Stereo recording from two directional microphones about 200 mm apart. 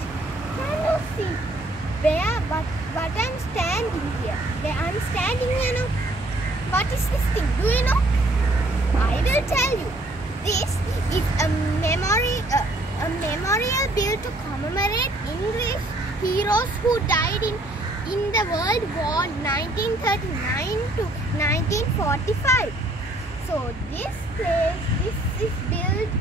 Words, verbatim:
Can you see where what what I'm standing here? Where I'm standing here now. What is this thing? Do you know? I will tell you. This is a memory uh, a memorial built to commemorate English heroes who died in in the World War nineteen thirty-nine to nineteen forty-five. So this place, this is built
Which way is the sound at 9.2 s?
10° left (ahead or behind).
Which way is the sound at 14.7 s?
20° left (ahead or behind).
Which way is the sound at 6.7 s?
10° left (ahead or behind).